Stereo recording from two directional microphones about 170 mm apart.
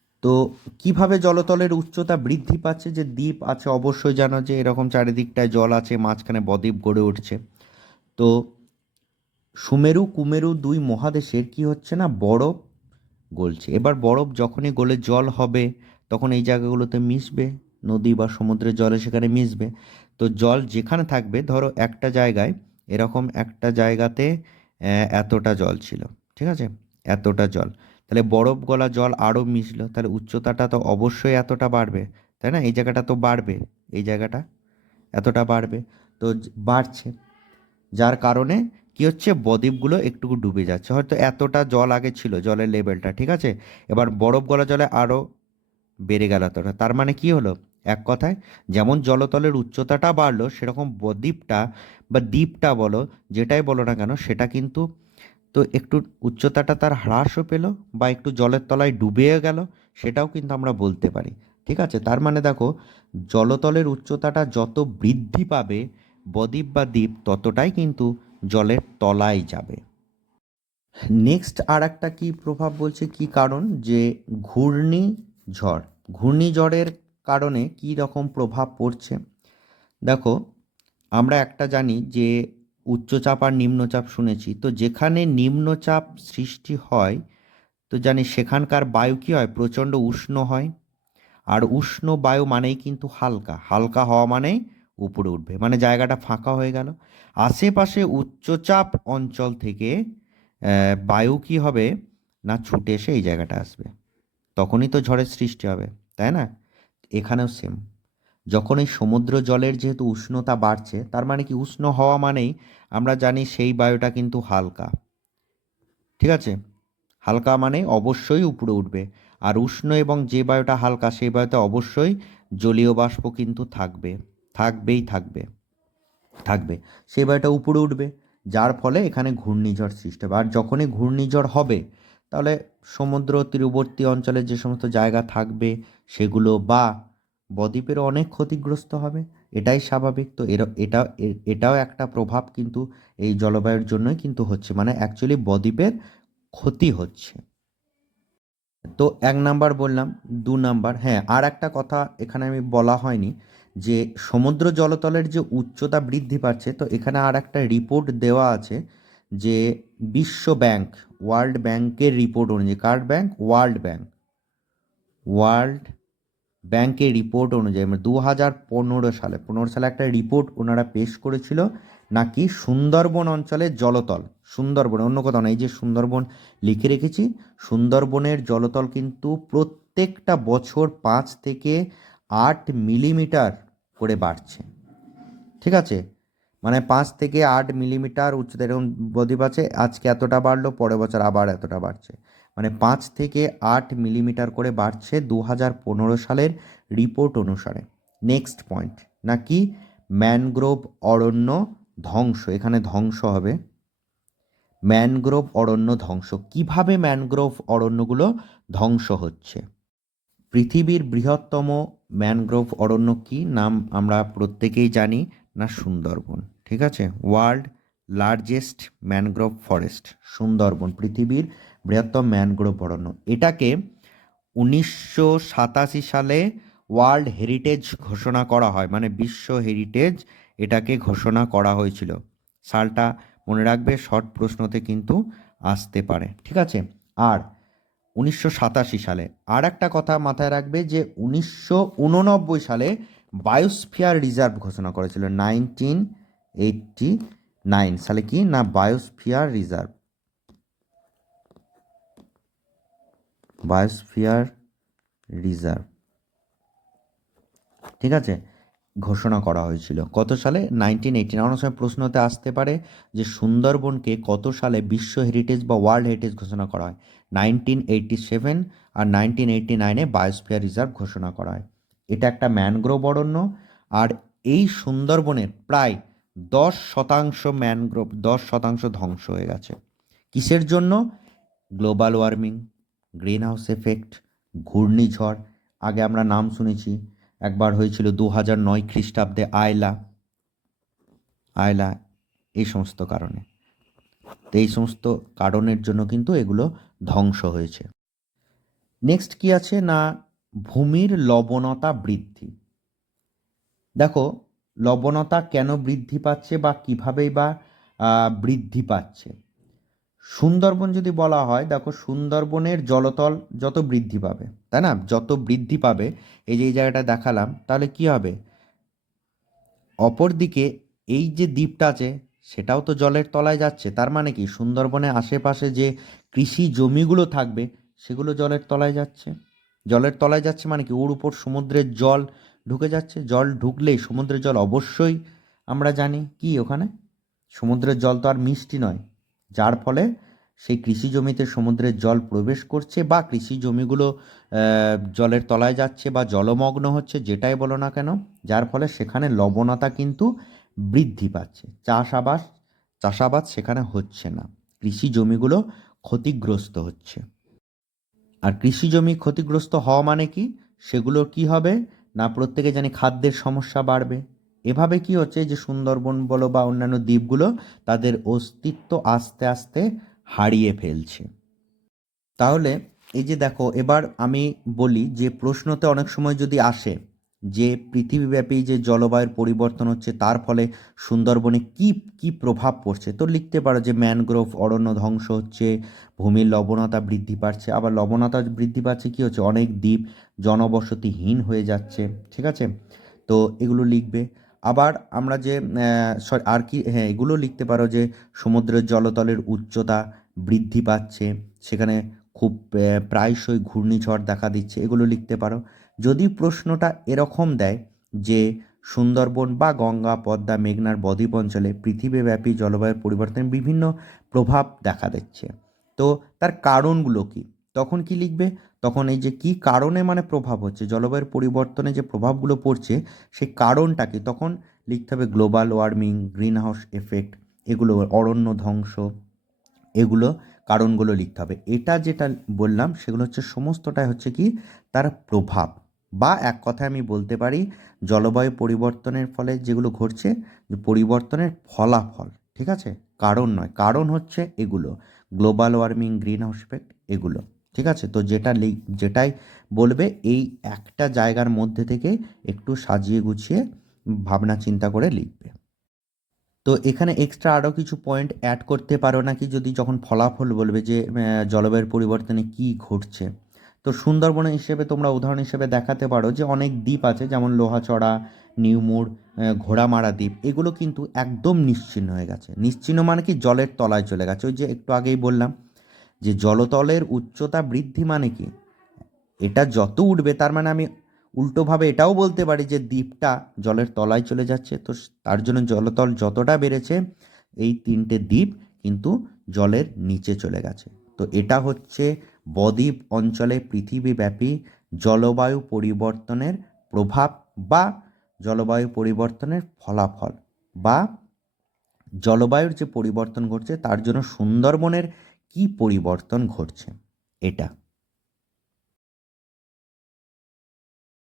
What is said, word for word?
তো কিভাবে জলতলের উচ্চতা বৃদ্ধি পাচ্ছে, যে দ্বীপ আছে অবশ্যই জানো যে এরকম চারিদিকটায় জল আছে, মাঝখানে বদ্বীপ গড়ে উঠছে। তো সুমেরু কুমেরু দুই মহাদেশের কি হচ্ছে না, বরফ গলছে। এবার বরফ যখনই গলে জল হবে তখন এই জায়গাগুলোতে মিশবে, নদী বা সমুদ্রের জলে সেখানে মিশবে। তো জল যেখানে থাকবে, ধরো একটা জায়গায় এরকম একটা জায়গাতে এতটা জল ছিল, ঠিক আছে, এতটা জল, তাহলে বরফ গলা জল আরও মিশলো, তাহলে উচ্চতাটা তো অবশ্যই এতটা বাড়বে, তাই না? এই জায়গাটা তো বাড়বে, এই জায়গাটা এতটা বাড়বে, তো বাড়ছে, যার কারণে কি হচ্ছে, বদ্বীপগুলো একটু ডুবে যাচ্ছে। হয়তো এতটা জল আগে ছিল, জলের লেভেলটা, ঠিক আছে, এবার বরফ গলা জলে আরও বেড়ে গেল এতটা। তার মানে কি হলো, এক কথায় যেমন জলতলের উচ্চতাটা বাড়লো, সেরকম বদ্বীপটা বা দ্বীপটা বলো, যেটাই বলো না কেন, সেটা কিন্তু তো একটু উচ্চতাটা তার হ্রাসও পেলো বা একটু জলের তলায় ডুবেও গেল, সেটাও কিন্তু আমরা বলতে পারি, ঠিক আছে। তার মানে দেখো, জলতলের উচ্চতাটা যত বৃদ্ধি পাবে বদ্বীপ বা দ্বীপ ততটাই কিন্তু জলের তলায় যাবে। নেক্সট আর একটা কী প্রভাব বলছে, কি কারণ, যে ঘূর্ণিঝড়। ঘূর্ণিঝড়ের কারণে কি রকম প্রভাব পড়ছে দেখো, আমরা একটা জানি যে উচ্চচাপ আর নিম্নচাপ শুনেছি। তো যেখানে নিম্নচাপ সৃষ্টি হয় তো জানি সেখানকার বায়ু কী হয়, প্রচণ্ড উষ্ণ হয়। আর উষ্ণ বায়ু মানেই কিন্তু হালকা, হালকা হওয়া মানেই উপরে উঠবে, মানে জায়গাটা ফাঁকা হয়ে গেল। আশেপাশে উচ্চচাপ অঞ্চল থেকে বায়ু কি হবে না, ছুটে এসে এই জায়গাটা আসবে, তখনই তো ঝড়ের সৃষ্টি হবে, তাই না? এখানেও সেম, যখন এই সমুদ্র জলের যেহেতু উষ্ণতা বাড়ছে, তার মানে কি, উষ্ণ হওয়া মানেই আমরা জানি সেই বায়ুটা কিন্তু হালকা, ঠিক আছে, হালকা মানে অবশ্যই উপরে উঠবে। আর উষ্ণ এবং যে বায়ুটা হালকা, সেই বায়ুতে অবশ্যই জলীয় বাষ্প কিন্তু থাকবে, থাকবেই থাকবে থাকবে সেই বায়ুটা উপরে উঠবে, যার ফলে এখানে ঘূর্ণিঝড় সৃষ্টি হবে। আর যখনই ঘূর্ণিঝড় হবে তাহলে সমুদ্র তীরবর্তী অঞ্চলের যে সমস্ত জায়গা থাকবে সেগুলো বা বদ্বীপেরও অনেক ক্ষতিগ্রস্ত হবে, এটাই স্বাভাবিক। তো এর এটা এটাও একটা প্রভাব কিন্তু এই জলবায়ুর জন্যই কিন্তু হচ্ছে, মানে অ্যাকচুয়ালি বদ্বীপের ক্ষতি হচ্ছে। তো এক নাম্বার বললাম। দু নাম্বার, হ্যাঁ আর একটা কথা এখানে আমি বলা হয়নি, যে সমুদ্র জলতলের যে উচ্চতা বৃদ্ধি পাচ্ছে, তো এখানে আর একটা রিপোর্ট দেওয়া আছে, যে বিশ্ব ব্যাংক, ওয়ার্ল্ড ব্যাংকের রিপোর্ট অনুযায়ী, কার ব্যাংক, ওয়ার্ল্ড ব্যাংক, ওয়ার্ল্ড ব্যাংকের রিপোর্ট অনুযায়ী দু হাজার পনেরো সালে পনেরো সালে একটা রিপোর্ট ওনারা পেশ করেছিল, নাকি সুন্দরবন অঞ্চলের জলতল, সুন্দরবন অন্য কথা নয়, এই যে সুন্দরবন লিখে রেখেছি, সুন্দরবনের জলতল কিন্তু প্রত্যেকটা বছর পাঁচ থেকে আট মিলিমিটার করে বাড়ছে, ঠিক আছে, মানে পাঁচ থেকে আট মিলিমিটার উচ্চতা, এরকম বদ্বীপ আছে, আজকে এতটা বাড়লো, পরের বছর আবার এতটা বাড়ছে, মানে পাঁচ থেকে আট মিলিমিটার করে বাড়ছে দু হাজার পনেরো সালের রিপোর্ট অনুসারে। নেক্সট পয়েন্ট, নাকি ম্যানগ্রোভ অরণ্য ধ্বংস, এখানে ধ্বংস হবে, ম্যানগ্রোভ অরণ্য ধ্বংস। কিভাবে ম্যানগ্রোভ অরণ্যগুলো ধ্বংস হচ্ছে? পৃথিবীর বৃহত্তম ম্যানগ্রোভ অরণ্য কি নাম আমরা প্রত্যেকেই জানি না, সুন্দরবন, ঠিক আছে, world largest mangrove forest Sundarban, পৃথিবীর বৃহত্তম ম্যানগ্রোভ অরণ্য। এটাকে উনিশশো সাতাশি সালে ওয়ার্ল্ড হেরিটেজ ঘোষণা করা হয়, মানে বিশ্ব হেরিটেজ এটাকে ঘোষণা করা হয়েছিল। সালটা মনে রাখবে, শর্ট প্রশ্নতে কিন্তু আসতে পারে, ঠিক আছে। আর উনিশশো সাতাশি সালে আর একটা কথা মাথায় রাখবে, যে উনিশশো উননব্বই সালে বায়োস্ফিয়ার রিজার্ভ ঘোষণা করেছিল, নাইনটিন এইটটি নাইন সালে কি না, বায়োস্ফিয়ার রিজার্ভ, বায়োস্ফিয়ার রিজার্ভ ঠিক আছে, ঘোষণা করা হয়েছিল কত সালে? Nineteen eighty. অনেক সময় প্রশ্নতে আসতে পারে যে সুন্দরবনকে কত সালে বিশ্ব হেরিটেজ বা ওয়ার্ল্ড হেরিটেজ ঘোষণা করা হয়? নাইনটিন এইটি সেভেন আর নাইনটিন এইটি নাইনে বায়োস্ফিয়ার রিজার্ভ ঘোষণা করা হয়। এটা একটা ম্যানগ্রোভ অরণ্য, আর এই সুন্দরবনের প্রায় দশ শতাংশ ম্যানগ্রোভ দশ শতাংশ ধ্বংস হয়ে গেছে। কিসের জন্য? Global warming, green house effect, ঘূর্ণিঝড়। আগে আমরা নাম শুনেছি, একবার হয়েছিল দু হাজার নয় খ্রিস্টাব্দে আয়লা আয়লা এই সমস্ত কারণে। তো এই সমস্ত কারণের জন্য কিন্তু এগুলো ধ্বংস হয়েছে। নেক্সট কি আছে না ভূমির লবণতা বৃদ্ধি। দেখো লবণতা কেন বৃদ্ধি পাচ্ছে বা কীভাবেই বা বৃদ্ধি পাচ্ছে। সুন্দরবন যদি বলা হয়, দেখো সুন্দরবনের জলতল যত বৃদ্ধি পাবে, তাই না, যত বৃদ্ধি পাবে, এই যে এই জায়গাটা দেখালাম, তাহলে কি হবে? অপরদিকে এই যে দ্বীপটা আছে সেটাও তো জলের তলায় যাচ্ছে। তার মানে কি সুন্দরবনের আশেপাশে যে কৃষি জমিগুলো থাকবে সেগুলো জলের তলায় যাচ্ছে। জলের তলায় যাচ্ছে মানে কি ওর উপর সমুদ্রের জল ঢুকে যাচ্ছে। জল ঢুকলেই সমুদ্রের জল অবশ্যই আমরা জানি কি ওখানে সমুদ্রের জল তো আর মিষ্টি নয়, যার ফলে সেই কৃষি জমিতে সমুদ্রের জল প্রবেশ করছে বা কৃষি জমিগুলো জলের তলায় যাচ্ছে বা জলমগ্ন হচ্ছে, যেটাই বলো না কেন, যার ফলে সেখানে লবণতা কিন্তু বৃদ্ধি পাচ্ছে। চাষাবাদ চাষাবাদ সেখানে হচ্ছে না, কৃষি জমিগুলো ক্ষতিগ্রস্ত হচ্ছে। আর কৃষি জমি ক্ষতিগ্রস্ত হওয়া মানে কি, সেগুলো কি হবে না প্রত্যেকে জানি খাদ্যের সমস্যা বাড়বে। এভাবে কি হচ্ছে যে সুন্দরবন বলো বা অন্যান্য দ্বীপগুলো তাদের অস্তিত্ব আস্তে আস্তে হারিয়ে ফেলছে। তাহলে এই যে দেখো, এবার আমি বলি যে প্রশ্নতে অনেক সময় যদি আসে যে পৃথিবীব্যাপী যে জলবায়ুর পরিবর্তন হচ্ছে তার ফলে সুন্দরবনে কি কি প্রভাব পড়ছে, তো লিখতে পারো যে ম্যানগ্রোভ অরণ্য ধ্বংস হচ্ছে, ভূমির লবণতা বৃদ্ধি পাচ্ছে। আবার লবণতা বৃদ্ধি পাচ্ছে কি হচ্ছে, অনেক দ্বীপ জনবসতিহীন হয়ে যাচ্ছে। ঠিক আছে, তো এগুলো লিখবে। আবার আমরা যে সরি আর কি হ্যাঁ এগুলো লিখতে পারো যে সমুদ্রের জলতলের উচ্চতা বৃদ্ধি পাচ্ছে, সেখানে খুব প্রায়শই ঘূর্ণিঝড় দেখা দিচ্ছে, এগুলো লিখতে পারো। যদি প্রশ্নটা এরকম দেয় যে সুন্দরবন বা গঙ্গা পদ্মা মেঘনার বদ্বীপ অঞ্চলে পৃথিবীব্যাপী জলবায়ুর পরিবর্তনের বিভিন্ন প্রভাব দেখা দিচ্ছে, তো তার কারণগুলো কি, তখন কি লিখবে? তখন এই যে কি কারণে মানে প্রভাব হচ্ছে, জলবায়ুর পরিবর্তনে যে প্রভাবগুলো পড়ছে সেই কারণটা কি, তখন লিখতে হবে global warming, green house effect, এগুলো অরণ্য ধ্বংস, এগুলো কারণগুলো লিখতে হবে। এটা যেটা বললাম সেগুলো হচ্ছে সমস্তটাই হচ্ছে কি তার প্রভাব, বা এক কথায় আমি বলতে পারি জলবায়ু পরিবর্তনের ফলে যেগুলো ঘটছে পরিবর্তনের ফলাফল। ঠিক আছে, কারণ নয়, কারণ হচ্ছে এগুলো global warming, green house effect, এগুলো। ঠিক আছে, তো যেটা লিখ যেটাই বলবে এই একটা জায়গার মধ্যে থেকে একটু সাজিয়ে গুছিয়ে ভাবনা চিন্তা করে লিখবে। তো এখানে এক্সট্রা আরও কিছু পয়েন্ট অ্যাড করতে পারো নাকি, যদি যখন ফলাফল বলবে যে জলবায়ুর পরিবর্তনে কি ঘটছে। তো সুন্দরবন হিসেবে তোমরা উদাহরণ হিসেবে দেখাতে পারো যে অনেক দ্বীপ আছে, যেমন লোহাচড়া, নিউমুর, ঘোড়ামারা দ্বীপ, এগুলো কিন্তু একদম নিশ্চিহ্ন হয়ে গেছে। নিশ্চিহ্ন মানে কি জলের তলায় চলে গেছে। ওই যে একটু আগেই বললাম যে জলতলের উচ্চতা বৃদ্ধি মানে কি, এটা যত উঠবে তার মানে আমি উল্টোভাবে এটাও বলতে পারি যে দ্বীপটা জলের তলায় চলে যাচ্ছে। তো তার জন্য জলতল যতটা বেড়েছে এই তিনটে দ্বীপ কিন্তু জলের নিচে চলে গেছে। তো এটা হচ্ছে বদ্বীপ অঞ্চলে পৃথিবীব্যাপী জলবায়ু পরিবর্তনের প্রভাব বা জলবায়ু পরিবর্তনের ফলাফল, বা জলবায়ুর যে পরিবর্তন ঘটছে তার জন্য সুন্দরবনের কি পরিবর্তন ঘটছে এটা।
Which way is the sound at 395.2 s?
20° right (ahead or behind).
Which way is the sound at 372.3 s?
25° right (ahead or behind).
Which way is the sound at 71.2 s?
25° right (ahead or behind).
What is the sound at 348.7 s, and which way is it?
Speech, 20° right (ahead or behind).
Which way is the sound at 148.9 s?
30° right (ahead or behind).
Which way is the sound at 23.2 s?
45° right (ahead or behind).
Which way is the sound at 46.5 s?
45° right (ahead or behind).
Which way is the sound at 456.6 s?
25° right (ahead or behind).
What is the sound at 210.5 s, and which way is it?
Speech, 25° right (ahead or behind).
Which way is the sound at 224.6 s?
50° right (ahead or behind).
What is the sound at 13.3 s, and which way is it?
Speech, 30° right (ahead or behind).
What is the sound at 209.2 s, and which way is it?
Speech, 35° right (ahead or behind).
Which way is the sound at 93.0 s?
40° right (ahead or behind).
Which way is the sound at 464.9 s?
25° right (ahead or behind).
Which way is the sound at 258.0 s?
15° right (ahead or behind).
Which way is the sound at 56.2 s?
45° right (ahead or behind).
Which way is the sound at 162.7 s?
25° right (ahead or behind).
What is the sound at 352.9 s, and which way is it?
Speech, 35° right (ahead or behind).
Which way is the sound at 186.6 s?
20° right (ahead or behind).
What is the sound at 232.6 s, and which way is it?
Speech, 50° right (ahead or behind).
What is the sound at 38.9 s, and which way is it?
Speech, 50° right (ahead or behind).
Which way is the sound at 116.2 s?
40° right (ahead or behind).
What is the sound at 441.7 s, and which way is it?
Speech, 20° right (ahead or behind).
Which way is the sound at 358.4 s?
30° right (ahead or behind).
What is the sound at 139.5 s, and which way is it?
Speech, 25° right (ahead or behind).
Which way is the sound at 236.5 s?
30° right (ahead or behind).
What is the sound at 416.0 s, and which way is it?
Speech, 20° right (ahead or behind).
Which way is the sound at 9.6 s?
25° right (ahead or behind).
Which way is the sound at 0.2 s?
20° right (ahead or behind).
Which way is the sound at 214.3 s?
45° right (ahead or behind).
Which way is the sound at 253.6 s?
20° right (ahead or behind).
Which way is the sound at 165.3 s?
30° right (ahead or behind).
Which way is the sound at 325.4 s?
25° right (ahead or behind).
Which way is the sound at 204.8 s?
25° right (ahead or behind).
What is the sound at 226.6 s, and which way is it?
Speech, 30° right (ahead or behind).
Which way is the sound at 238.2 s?
50° right (ahead or behind).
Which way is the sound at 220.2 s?
20° right (ahead or behind).